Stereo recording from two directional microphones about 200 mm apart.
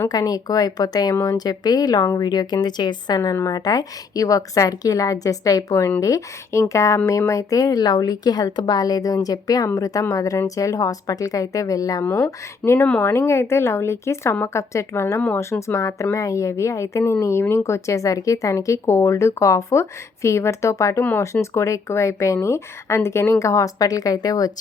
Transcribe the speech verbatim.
కానీ ఎక్కువ అయిపోతాయేమో అని చెప్పి లాంగ్ వీడియో కింద చేస్తాను అనమాట. ఇవి ఒకసారికి ఇలా అడ్జస్ట్ అయిపోయింది. ఇంకా మేమైతే లవ్లీకి హెల్త్ బాగాలేదు అని చెప్పి అమృత మదర్ అండ్ చైల్డ్ హాస్పిటల్కి అయితే వెళ్ళాము. నేను మార్నింగ్ అయితే లవ్లీకి స్టమక్ అప్సెట్ వలన మోషన్స్ మాత్రమే అయ్యేవి. అయితే నేను ఈవినింగ్కి వచ్చేసరికి తనకి కోల్డ్, కాఫ్, ఫీవర్తో పాటు మోషన్స్ కూడా ఎక్కువ అయిపోయినాయి. అందుకని ఇంకా హాస్పిటల్కి అయితే వచ్చి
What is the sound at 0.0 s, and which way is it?
Speech, 20° left (ahead or behind).